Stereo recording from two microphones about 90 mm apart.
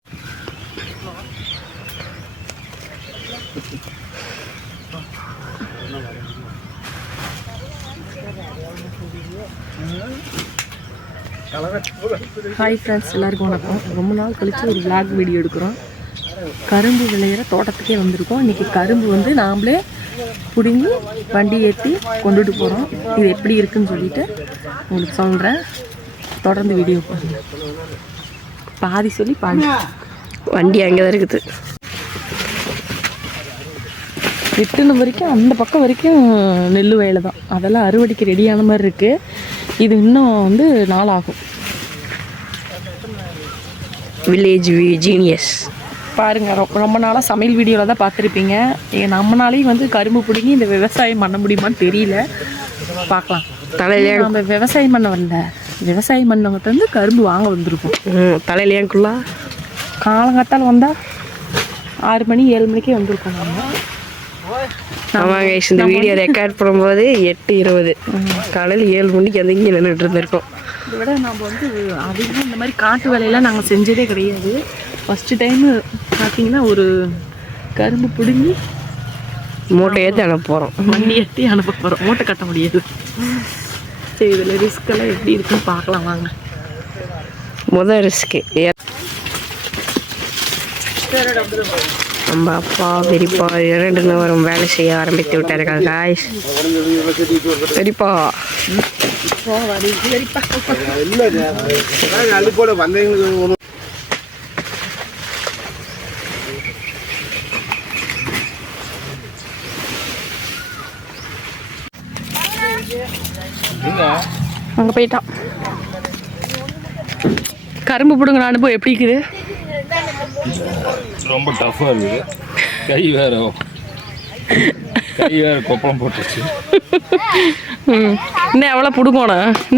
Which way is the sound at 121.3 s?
45° left (ahead or behind).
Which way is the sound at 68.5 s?
40° right (ahead or behind).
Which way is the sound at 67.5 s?
50° right (ahead or behind).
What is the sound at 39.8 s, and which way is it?
Speech, 80° left.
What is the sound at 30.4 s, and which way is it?
Speech, 5° right (ahead or behind).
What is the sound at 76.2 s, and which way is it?
Speech, 30° left (ahead or behind).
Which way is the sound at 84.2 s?
15° left (ahead or behind).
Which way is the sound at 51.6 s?
15° left (ahead or behind).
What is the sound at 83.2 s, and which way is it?
Speech, 25° left (ahead or behind).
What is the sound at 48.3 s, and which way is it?
Speech, 10° left (ahead or behind).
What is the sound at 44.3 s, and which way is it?
Speech, 10° right (ahead or behind).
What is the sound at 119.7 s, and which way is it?
Vehicle, 20° right (ahead or behind).